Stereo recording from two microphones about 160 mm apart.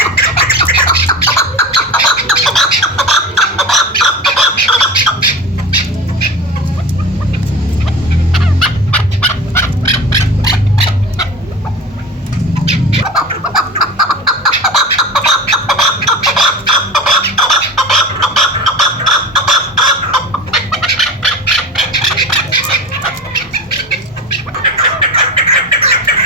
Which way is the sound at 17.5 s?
Centre (ahead or behind).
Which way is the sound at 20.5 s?
Centre (ahead or behind).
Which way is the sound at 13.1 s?
5° right (ahead or behind).